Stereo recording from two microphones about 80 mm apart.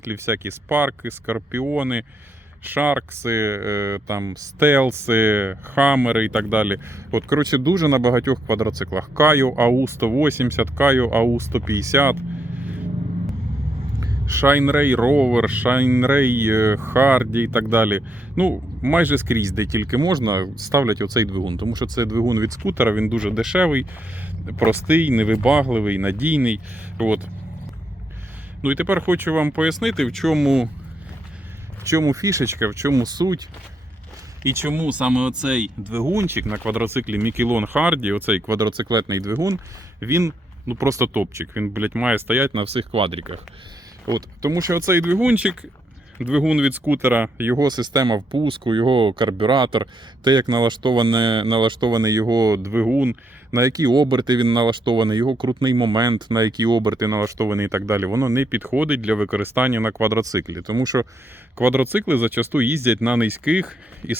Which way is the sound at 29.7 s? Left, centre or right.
Centre.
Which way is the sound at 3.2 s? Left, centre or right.
Right.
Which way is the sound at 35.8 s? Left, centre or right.
Right.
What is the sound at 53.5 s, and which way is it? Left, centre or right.
Speech, right.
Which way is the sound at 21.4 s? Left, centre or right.
Right.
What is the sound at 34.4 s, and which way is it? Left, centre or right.
Speech, right.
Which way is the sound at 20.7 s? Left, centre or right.
Right.